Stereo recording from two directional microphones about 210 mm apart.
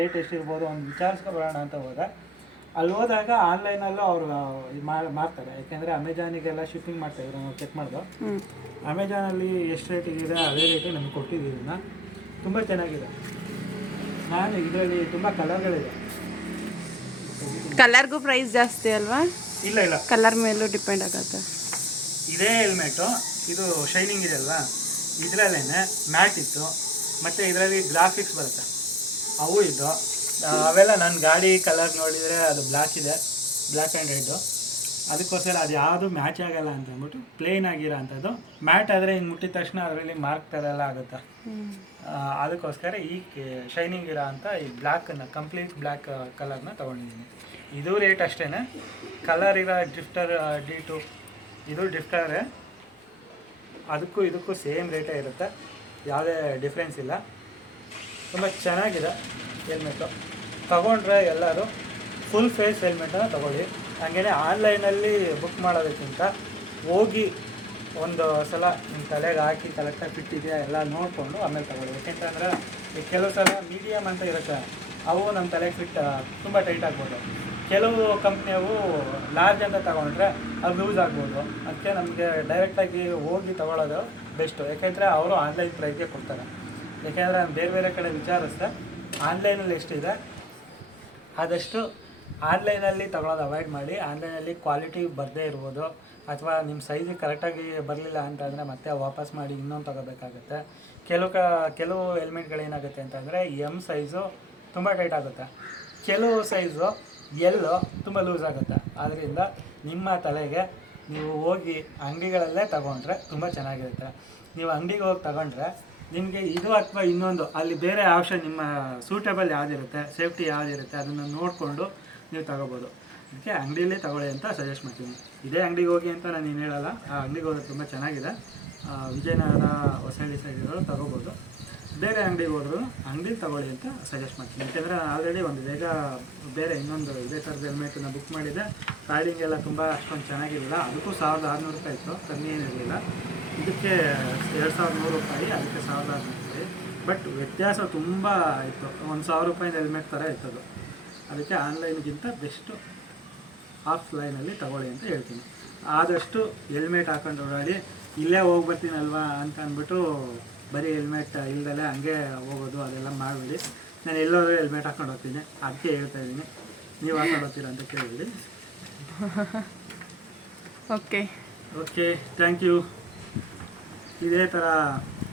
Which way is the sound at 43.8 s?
5° left (ahead or behind).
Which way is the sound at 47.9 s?
15° left (ahead or behind).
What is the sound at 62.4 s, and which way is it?
Speech, 15° left (ahead or behind).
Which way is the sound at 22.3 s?
10° left (ahead or behind).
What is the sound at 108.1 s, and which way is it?
A man's voice, 20° left (ahead or behind).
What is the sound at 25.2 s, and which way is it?
Speech, 15° left (ahead or behind).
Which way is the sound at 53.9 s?
10° left (ahead or behind).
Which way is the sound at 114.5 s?
15° left (ahead or behind).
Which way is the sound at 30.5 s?
15° left (ahead or behind).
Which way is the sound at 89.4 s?
15° left (ahead or behind).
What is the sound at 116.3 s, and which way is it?
Speech, 10° left (ahead or behind).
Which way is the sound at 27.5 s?
10° left (ahead or behind).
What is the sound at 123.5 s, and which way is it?
Speech, 5° left (ahead or behind).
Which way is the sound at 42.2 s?
15° left (ahead or behind).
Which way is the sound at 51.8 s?
10° left (ahead or behind).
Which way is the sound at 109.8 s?
20° left (ahead or behind).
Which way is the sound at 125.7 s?
5° left (ahead or behind).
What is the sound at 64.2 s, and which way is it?
Speech, 10° left (ahead or behind).